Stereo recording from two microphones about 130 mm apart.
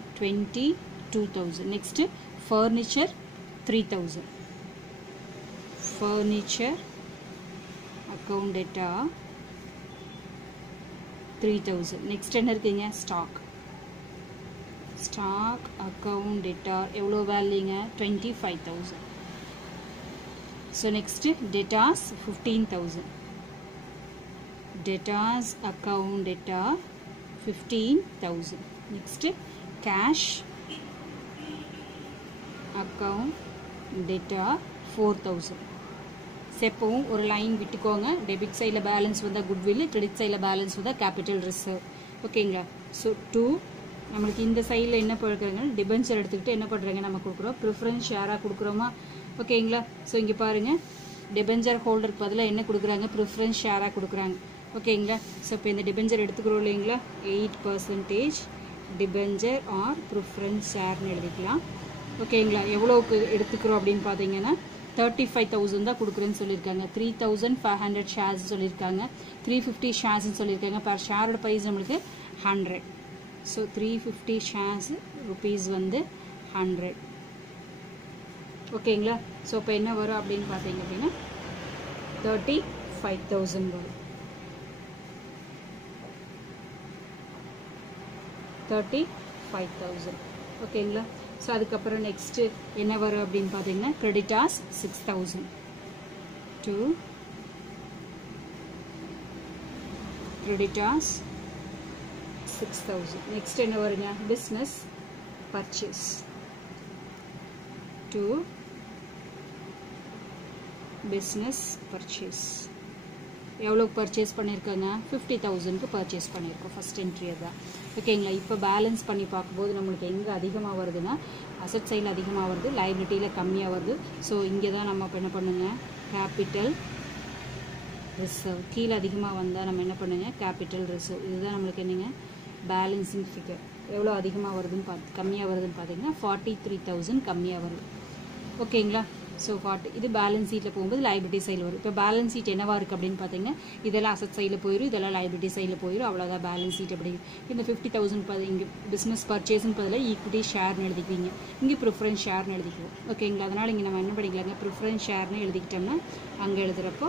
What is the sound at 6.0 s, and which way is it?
Speech, 50° right (ahead or behind).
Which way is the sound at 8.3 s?
50° right (ahead or behind).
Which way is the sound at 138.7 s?
40° right (ahead or behind).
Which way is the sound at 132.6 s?
45° right (ahead or behind).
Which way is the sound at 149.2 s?
35° right (ahead or behind).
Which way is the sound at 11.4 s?
50° right (ahead or behind).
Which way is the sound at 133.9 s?
35° right (ahead or behind).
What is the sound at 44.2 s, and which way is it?
A woman's voice, 45° right (ahead or behind).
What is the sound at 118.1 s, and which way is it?
A woman's voice, 45° right (ahead or behind).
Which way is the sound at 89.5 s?
40° right (ahead or behind).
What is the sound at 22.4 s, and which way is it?
A woman's voice, 50° right (ahead or behind).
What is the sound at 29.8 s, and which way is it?
A woman's voice, 45° right (ahead or behind).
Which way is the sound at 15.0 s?
50° right (ahead or behind).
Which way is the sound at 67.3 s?
40° right (ahead or behind).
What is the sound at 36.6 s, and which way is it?
A woman's voice, 45° right (ahead or behind).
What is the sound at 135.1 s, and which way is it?
A woman's voice, 40° right (ahead or behind).